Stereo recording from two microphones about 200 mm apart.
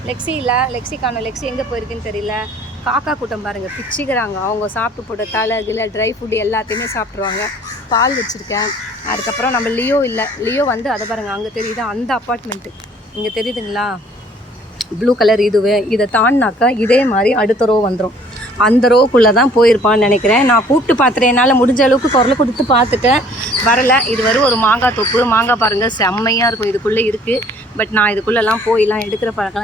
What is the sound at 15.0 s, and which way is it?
Speech, centre (ahead or behind).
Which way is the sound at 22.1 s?
25° left (ahead or behind).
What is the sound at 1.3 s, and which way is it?
Speech, 35° left (ahead or behind).